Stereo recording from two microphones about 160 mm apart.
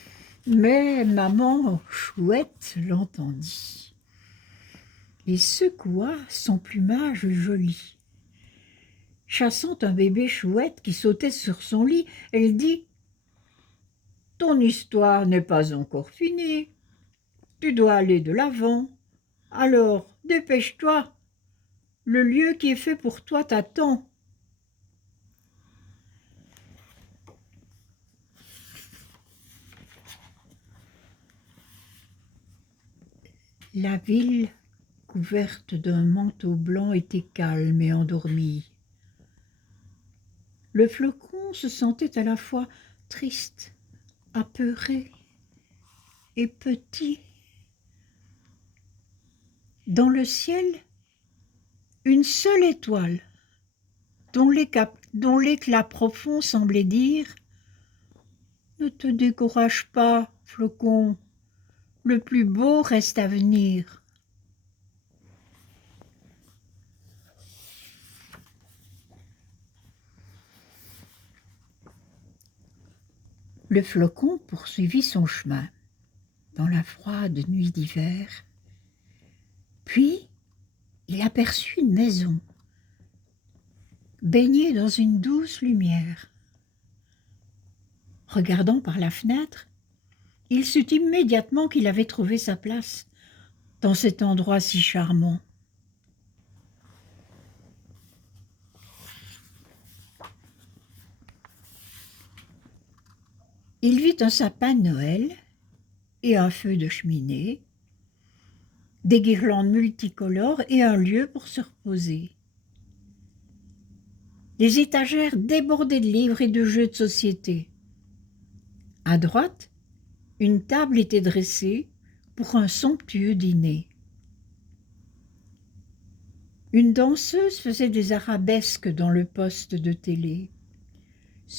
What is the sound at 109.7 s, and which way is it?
Speech, 90° left.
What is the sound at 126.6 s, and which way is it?
Speech, 90° left.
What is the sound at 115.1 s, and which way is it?
Speech, 90° left.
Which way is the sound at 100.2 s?
20° left (ahead or behind).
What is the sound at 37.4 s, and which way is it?
Speech, 85° left.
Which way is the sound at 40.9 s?
70° left (ahead or behind).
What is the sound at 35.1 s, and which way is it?
Speech, 70° left (ahead or behind).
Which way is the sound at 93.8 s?
80° left.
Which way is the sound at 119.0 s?
80° left.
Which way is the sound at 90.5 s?
90° left.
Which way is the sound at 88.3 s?
85° left.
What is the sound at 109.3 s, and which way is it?
Speech, 90° left.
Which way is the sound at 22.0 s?
70° left (ahead or behind).